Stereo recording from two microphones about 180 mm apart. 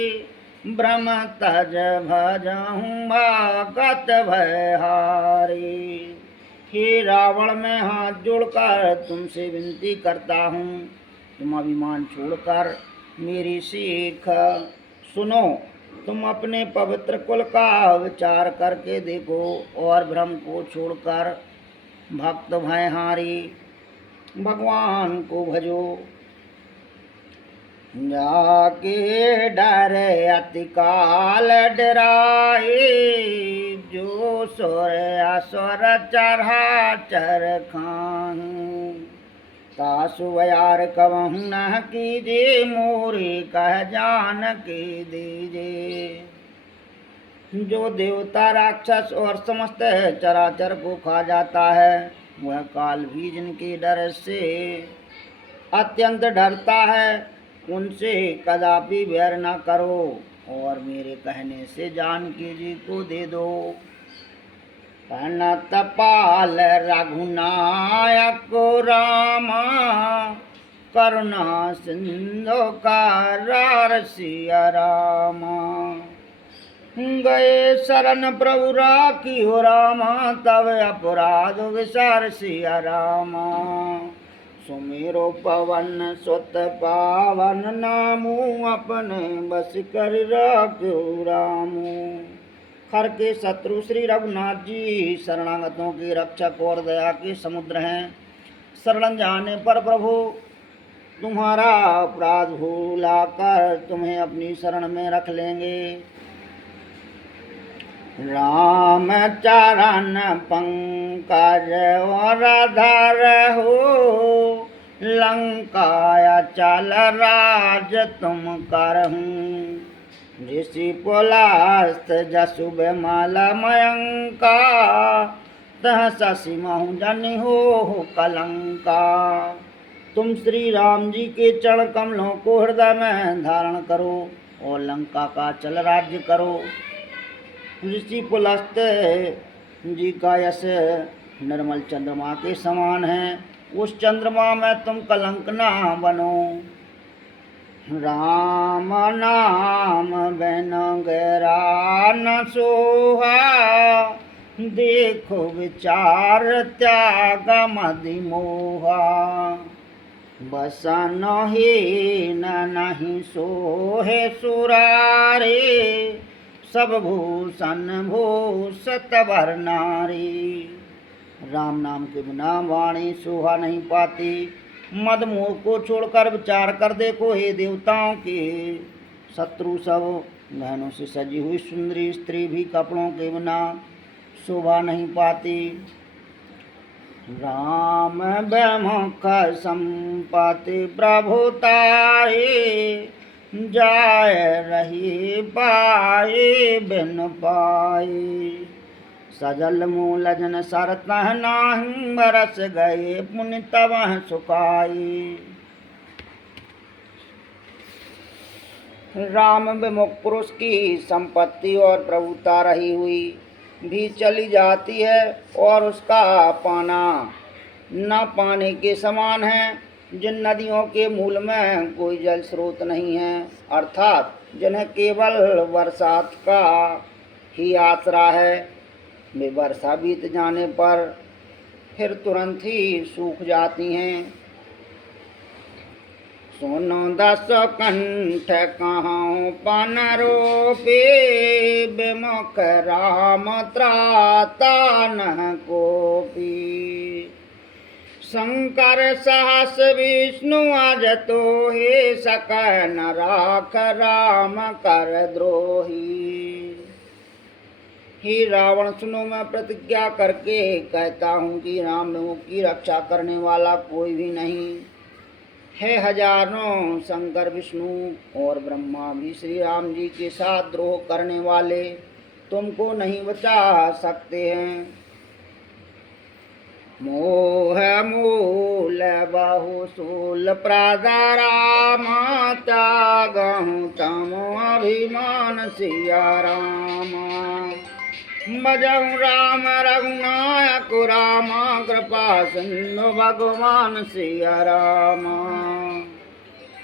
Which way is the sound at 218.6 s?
15° left (ahead or behind).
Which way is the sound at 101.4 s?
5° right (ahead or behind).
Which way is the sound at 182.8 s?
5° right (ahead or behind).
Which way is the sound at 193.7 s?
5° right (ahead or behind).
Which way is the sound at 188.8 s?
Centre (ahead or behind).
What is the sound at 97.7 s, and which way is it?
Male singing, 5° left (ahead or behind).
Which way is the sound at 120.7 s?
Centre (ahead or behind).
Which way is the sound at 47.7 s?
10° left (ahead or behind).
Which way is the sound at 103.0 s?
5° right (ahead or behind).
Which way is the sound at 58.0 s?
5° left (ahead or behind).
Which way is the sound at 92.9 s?
Centre (ahead or behind).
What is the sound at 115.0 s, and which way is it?
Speech, 5° right (ahead or behind).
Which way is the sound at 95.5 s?
10° left (ahead or behind).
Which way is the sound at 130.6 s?
5° right (ahead or behind).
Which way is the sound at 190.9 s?
5° right (ahead or behind).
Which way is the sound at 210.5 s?
30° right (ahead or behind).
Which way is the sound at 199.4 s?
Centre (ahead or behind).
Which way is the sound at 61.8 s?
Centre (ahead or behind).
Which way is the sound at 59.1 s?
5° left (ahead or behind).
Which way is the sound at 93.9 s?
Centre (ahead or behind).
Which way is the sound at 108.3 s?
Centre (ahead or behind).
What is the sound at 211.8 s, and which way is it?
A man's voice, 15° left (ahead or behind).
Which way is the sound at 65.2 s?
10° left (ahead or behind).